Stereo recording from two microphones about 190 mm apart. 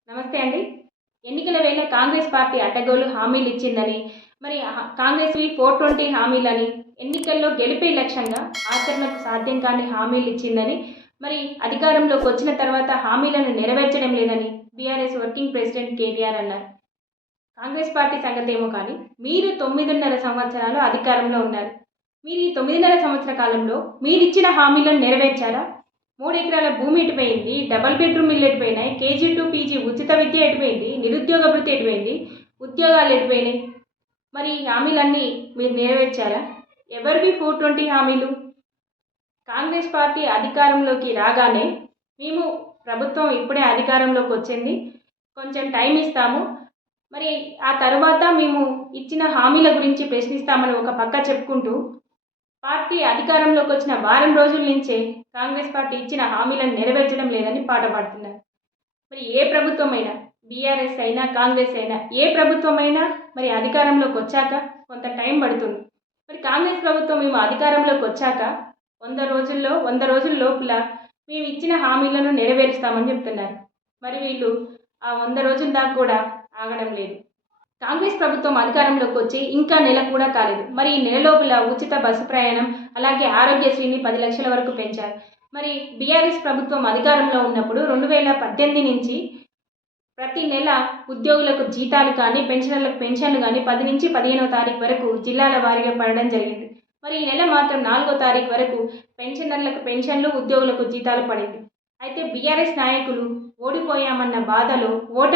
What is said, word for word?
నమస్తే అండి. ఎన్నికల వేళ కాంగ్రెస్ పార్టీ అడ్డగోలు హామీలు ఇచ్చిందని, మరి కాంగ్రెస్ ఫోర్ ట్వంటీ హామీలని, ఎన్నికల్లో గెలిపే లక్ష్యంగా ఆచరణకు సాధ్యం కాని హామీలు ఇచ్చిందని, మరి అధికారంలోకి వచ్చిన తర్వాత హామీలను నెరవేర్చడం లేదని బీఆర్ఎస్ వర్కింగ్ ప్రెసిడెంట్ కేటీఆర్ అన్నారు. కాంగ్రెస్ పార్టీ సంగతి ఏమో కానీ మీరు తొమ్మిదిన్నర సంవత్సరాలు అధికారంలో ఉన్నారు. మీరు ఈ తొమ్మిదిన్నర సంవత్సర కాలంలో మీరు ఇచ్చిన హామీలను నెరవేర్చారా? మూడు ఎకరాల భూమి ఎటుపోయింది, డబల్ బెడ్రూమ్ ఇల్లు ఎటుపోయినాయి, కేజీ టు పీజీ ఉచిత విద్య ఎటుపోయింది, నిరుద్యోగ భృతి ఎటుపోయింది, ఉద్యోగాలు ఎటుపోయినాయి? మరి ఈ హామీలన్నీ మీరు నెరవేర్చారా? ఎవరివి ఫోర్ ట్వంటీ హామీలు? కాంగ్రెస్ పార్టీ అధికారంలోకి రాగానే మేము ప్రభుత్వం ఇప్పుడే అధికారంలోకి వచ్చింది, కొంచెం టైం ఇస్తాము, మరి ఆ తర్వాత మేము ఇచ్చిన హామీల గురించి ప్రశ్నిస్తామని ఒక పక్క చెప్పుకుంటూ పార్టీ అధికారంలోకి వచ్చిన వారం రోజుల నుంచే కాంగ్రెస్ పార్టీ ఇచ్చిన హామీలను నెరవేర్చడం లేదని పాట పాడుతున్నారు. మరి ఏ ప్రభుత్వం అయినా, బీఆర్ఎస్ అయినా కాంగ్రెస్ అయినా, ఏ ప్రభుత్వం అయినా మరి అధికారంలోకి వచ్చాక కొంత టైం పడుతుంది. మరి కాంగ్రెస్ ప్రభుత్వం మేము అధికారంలోకి వచ్చాక వంద రోజుల్లో వంద రోజుల లోపల మేము ఇచ్చిన హామీలను నెరవేరుస్తామని చెప్తున్నారు. మరి వీళ్ళు ఆ వంద రోజుల దాకా కూడా ఆగడం లేదు. కాంగ్రెస్ ప్రభుత్వం అధికారంలోకి వచ్చి ఇంకా నెల కూడా కాలేదు. మరి ఈ నెల లోపల ఉచిత బస్సు ప్రయాణం, అలాగే ఆరోగ్యశ్రీని పది లక్షల వరకు పెంచారు. మరి బీఆర్ఎస్ ప్రభుత్వం అధికారంలో ఉన్నప్పుడు రెండు వేల పద్దెనిమిది నుంచి ప్రతి నెల ఉద్యోగులకు జీతాలు కానీ, పెన్షనర్లకు పెన్షన్లు కానీ పది నుంచి పదిహేనో తారీఖు వరకు జిల్లాల వారీగా పడడం జరిగింది. మరి ఈ నెల మాత్రం నాలుగో తారీఖు వరకు పెన్షనర్లకు పెన్షన్లు, ఉద్యోగులకు జీతాలు పడింది. అయితే బీఆర్ఎస్ నాయకులు ఓడిపోయామన్న బాధలో ఓట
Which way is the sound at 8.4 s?
Centre (ahead or behind).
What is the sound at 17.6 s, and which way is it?
A woman's voice, 15° right (ahead or behind).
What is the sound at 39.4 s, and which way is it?
A woman's voice, 15° right (ahead or behind).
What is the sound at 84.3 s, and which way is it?
A woman's voice, 20° right (ahead or behind).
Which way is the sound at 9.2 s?
20° right (ahead or behind).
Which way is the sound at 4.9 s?
15° right (ahead or behind).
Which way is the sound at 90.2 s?
15° right (ahead or behind).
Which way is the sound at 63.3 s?
20° right (ahead or behind).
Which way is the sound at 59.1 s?
20° right (ahead or behind).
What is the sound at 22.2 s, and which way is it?
A woman's voice, 20° right (ahead or behind).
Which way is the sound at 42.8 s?
20° right (ahead or behind).